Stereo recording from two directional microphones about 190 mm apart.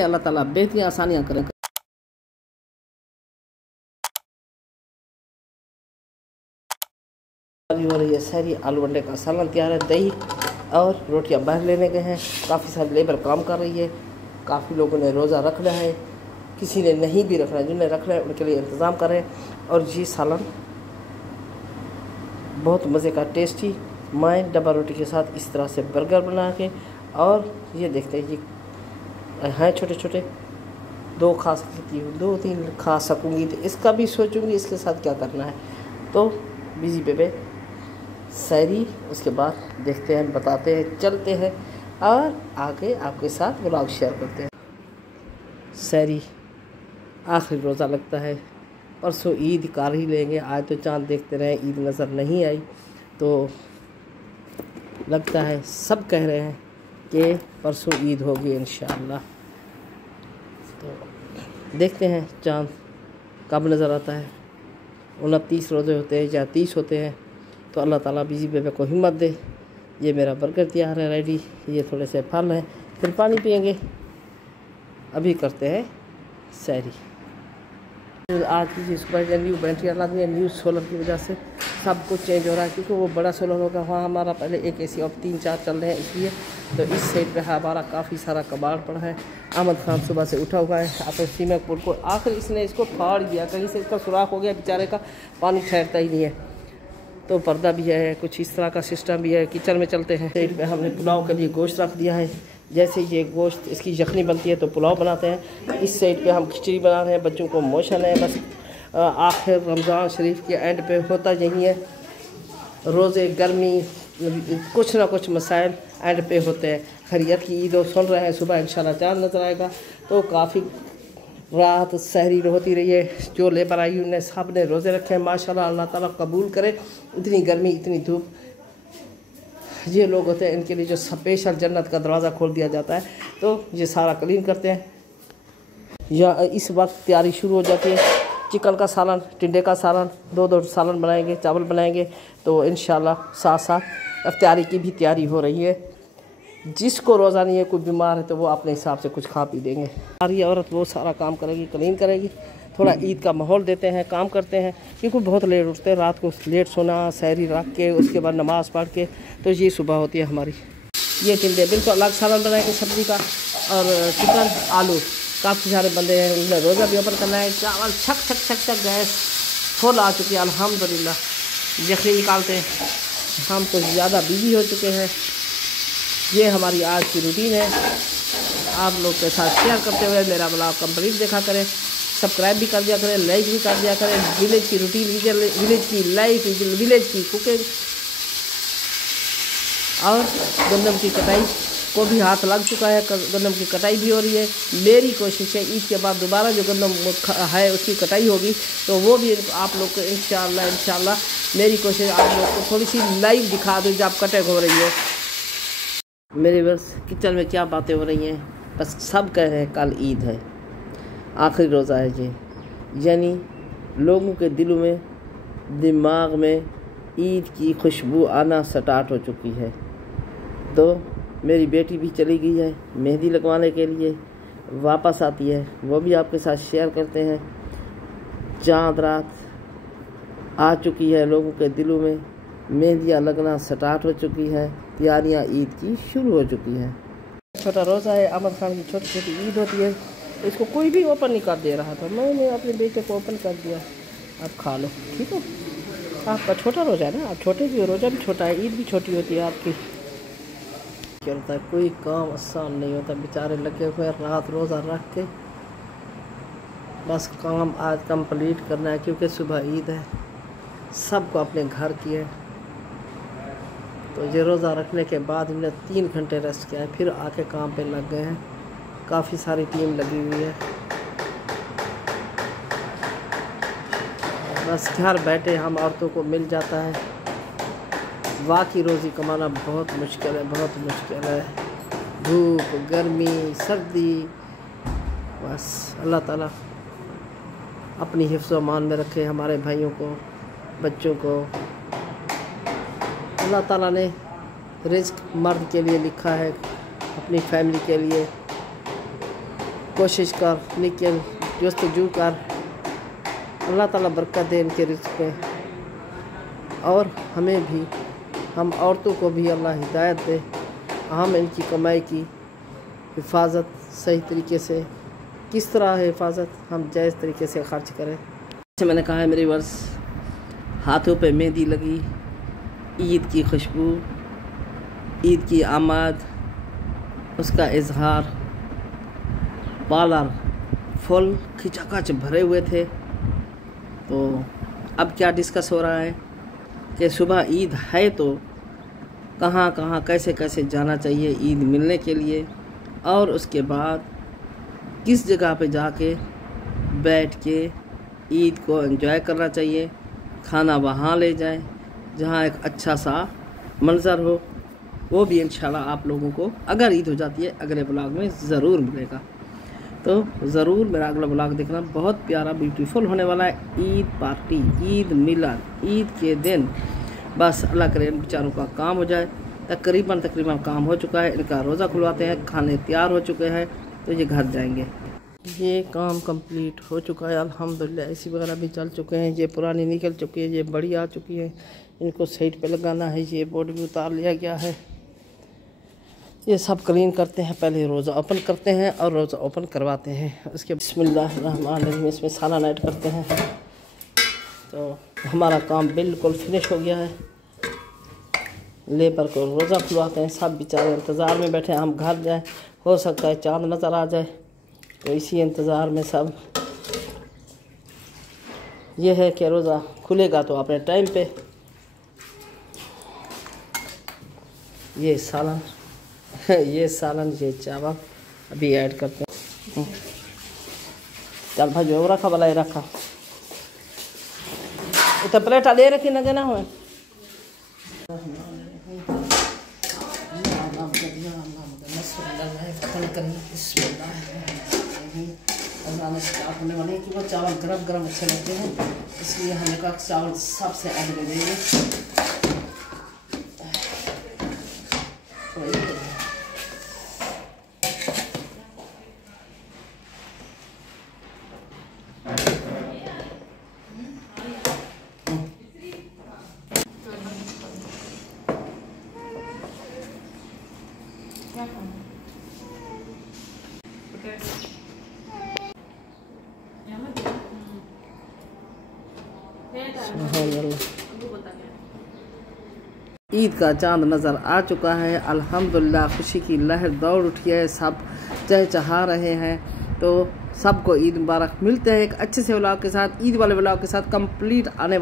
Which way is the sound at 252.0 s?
10° left (ahead or behind).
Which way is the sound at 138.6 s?
Centre (ahead or behind).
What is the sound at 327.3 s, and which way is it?
Speech, 5° left (ahead or behind).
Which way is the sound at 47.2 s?
5° left (ahead or behind).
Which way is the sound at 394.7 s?
Centre (ahead or behind).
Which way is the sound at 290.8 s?
10° left (ahead or behind).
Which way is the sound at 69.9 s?
Centre (ahead or behind).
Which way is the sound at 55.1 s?
20° left (ahead or behind).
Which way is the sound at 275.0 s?
10° left (ahead or behind).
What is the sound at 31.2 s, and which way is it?
A woman's voice, 5° left (ahead or behind).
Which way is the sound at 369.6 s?
5° left (ahead or behind).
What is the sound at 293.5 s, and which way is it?
Speech, 15° left (ahead or behind).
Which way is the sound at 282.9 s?
15° left (ahead or behind).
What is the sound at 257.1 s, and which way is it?
Speech, centre (ahead or behind).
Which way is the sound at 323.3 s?
Centre (ahead or behind).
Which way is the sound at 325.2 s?
5° left (ahead or behind).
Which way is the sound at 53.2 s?
25° left (ahead or behind).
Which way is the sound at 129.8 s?
20° left (ahead or behind).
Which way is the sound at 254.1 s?
10° left (ahead or behind).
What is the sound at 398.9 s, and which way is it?
Speech, centre (ahead or behind).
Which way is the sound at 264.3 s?
10° left (ahead or behind).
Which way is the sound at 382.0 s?
20° left (ahead or behind).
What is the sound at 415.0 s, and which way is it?
Speech, centre (ahead or behind).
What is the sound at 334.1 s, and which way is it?
Speech, 5° left (ahead or behind).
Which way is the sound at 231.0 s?
10° left (ahead or behind).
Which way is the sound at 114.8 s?
Centre (ahead or behind).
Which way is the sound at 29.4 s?
Centre (ahead or behind).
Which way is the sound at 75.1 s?
Centre (ahead or behind).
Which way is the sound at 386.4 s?
Centre (ahead or behind).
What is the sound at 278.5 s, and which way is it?
Speech, 15° left (ahead or behind).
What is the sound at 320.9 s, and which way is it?
A man's voice, 5° left (ahead or behind).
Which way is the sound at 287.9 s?
15° left (ahead or behind).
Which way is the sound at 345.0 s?
Centre (ahead or behind).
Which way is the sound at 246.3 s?
5° right (ahead or behind).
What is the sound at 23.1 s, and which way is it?
A woman's voice, 5° left (ahead or behind).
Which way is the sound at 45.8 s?
5° left (ahead or behind).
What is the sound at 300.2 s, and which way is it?
A woman's voice, 15° left (ahead or behind).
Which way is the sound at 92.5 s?
5° left (ahead or behind).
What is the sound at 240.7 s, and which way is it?
Speech, 5° right (ahead or behind).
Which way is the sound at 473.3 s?
15° left (ahead or behind).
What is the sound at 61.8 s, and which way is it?
Speech, centre (ahead or behind).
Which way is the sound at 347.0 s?
5° left (ahead or behind).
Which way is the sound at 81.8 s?
5° right (ahead or behind).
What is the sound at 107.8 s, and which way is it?
Speech, 10° right (ahead or behind).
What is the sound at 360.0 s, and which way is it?
A man's voice, 5° left (ahead or behind).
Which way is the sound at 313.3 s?
15° left (ahead or behind).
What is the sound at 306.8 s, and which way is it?
A woman's voice, 10° left (ahead or behind).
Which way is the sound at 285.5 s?
10° left (ahead or behind).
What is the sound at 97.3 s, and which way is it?
Speech, centre (ahead or behind).